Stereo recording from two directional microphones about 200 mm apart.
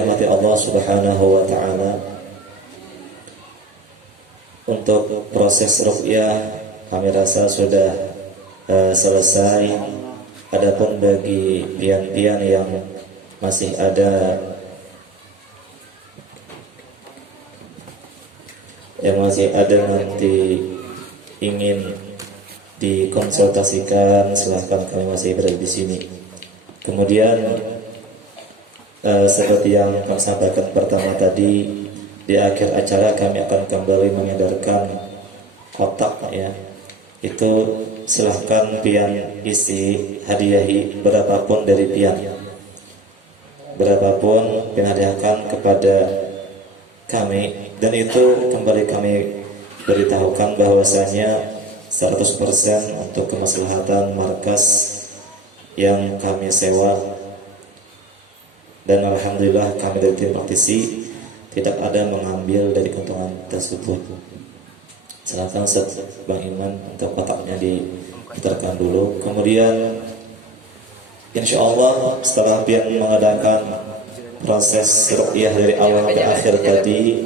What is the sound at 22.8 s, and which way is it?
Speech, 40° right (ahead or behind).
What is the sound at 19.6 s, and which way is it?
Speech, 40° right (ahead or behind).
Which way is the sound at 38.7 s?
40° right (ahead or behind).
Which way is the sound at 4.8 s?
40° right (ahead or behind).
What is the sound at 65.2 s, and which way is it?
A man's voice, 40° right (ahead or behind).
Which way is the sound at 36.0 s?
40° right (ahead or behind).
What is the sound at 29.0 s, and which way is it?
Speech, 40° right (ahead or behind).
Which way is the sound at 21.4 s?
40° right (ahead or behind).